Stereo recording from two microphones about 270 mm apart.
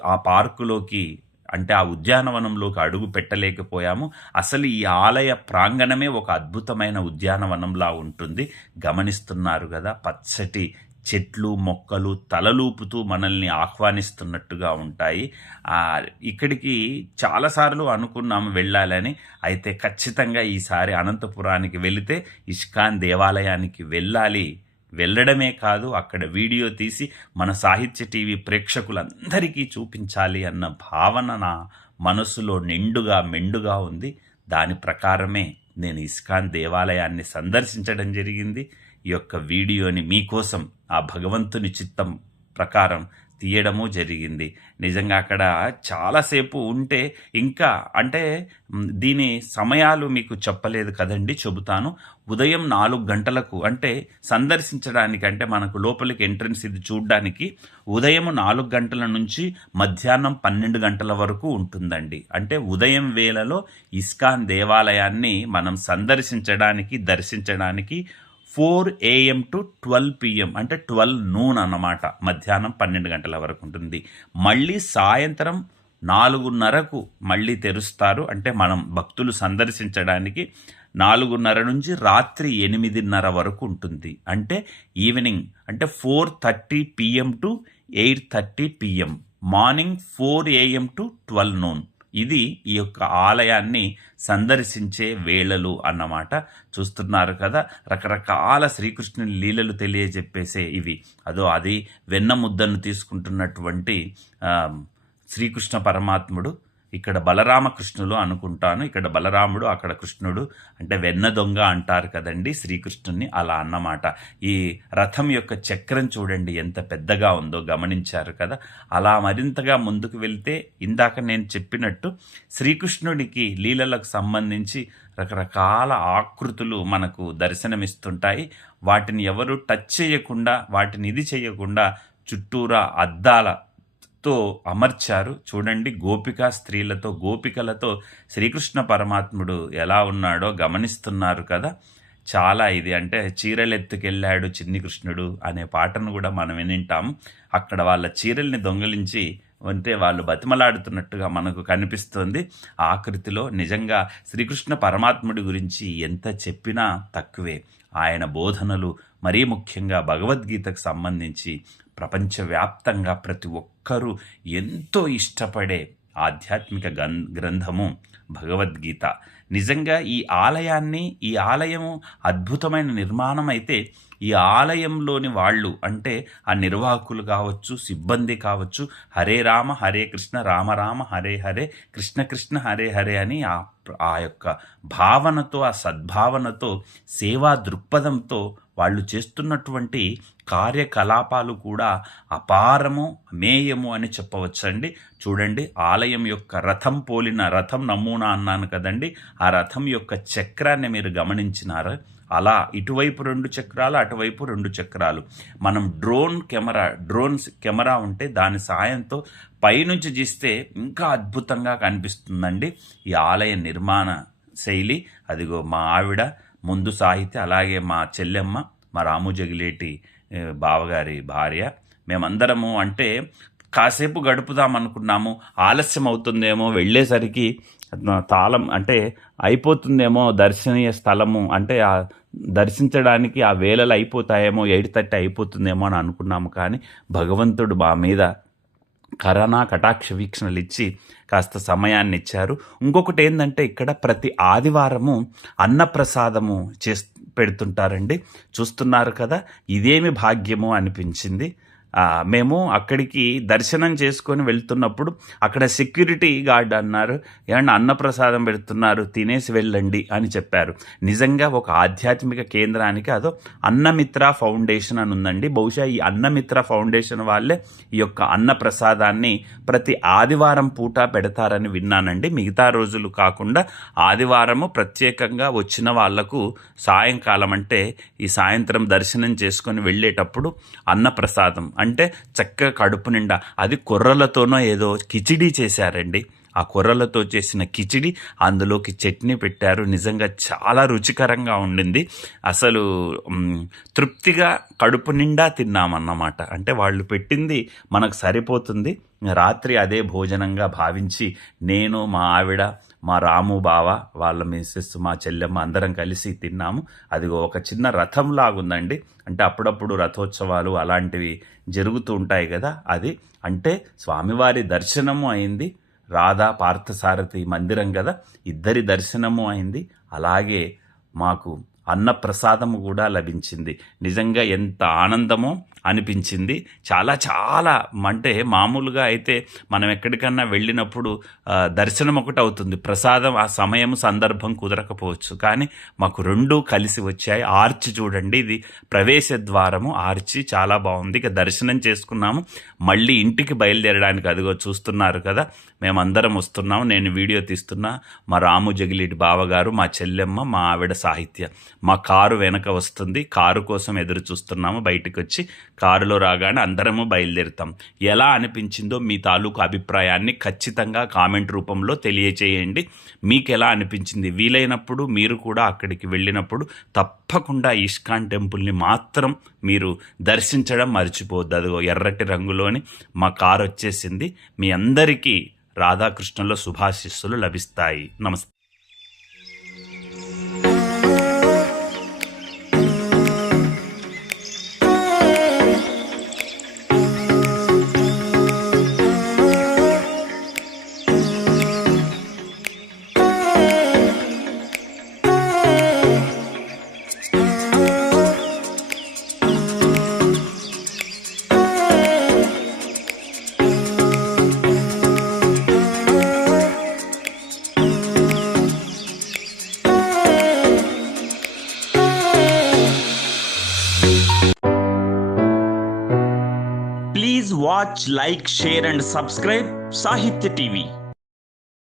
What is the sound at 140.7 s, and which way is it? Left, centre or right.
Speech, centre.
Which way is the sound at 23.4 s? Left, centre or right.
Centre.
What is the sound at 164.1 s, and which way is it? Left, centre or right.
Speech, centre.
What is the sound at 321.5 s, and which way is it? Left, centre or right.
Speech, centre.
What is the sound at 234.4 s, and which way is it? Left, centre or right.
Speech, centre.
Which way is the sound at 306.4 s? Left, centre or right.
Centre.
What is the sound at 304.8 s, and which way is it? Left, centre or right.
Speech, centre.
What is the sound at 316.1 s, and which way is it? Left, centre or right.
Speech, centre.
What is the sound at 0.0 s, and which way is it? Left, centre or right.
Speech, centre.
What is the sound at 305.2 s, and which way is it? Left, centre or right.
Speech, centre.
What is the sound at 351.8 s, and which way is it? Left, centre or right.
Speech, centre.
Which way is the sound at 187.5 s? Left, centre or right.
Centre.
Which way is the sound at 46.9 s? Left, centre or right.
Centre.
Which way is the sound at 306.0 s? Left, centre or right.
Centre.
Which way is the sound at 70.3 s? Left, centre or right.
Centre.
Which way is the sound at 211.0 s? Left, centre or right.
Centre.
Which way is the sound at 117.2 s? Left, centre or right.
Centre.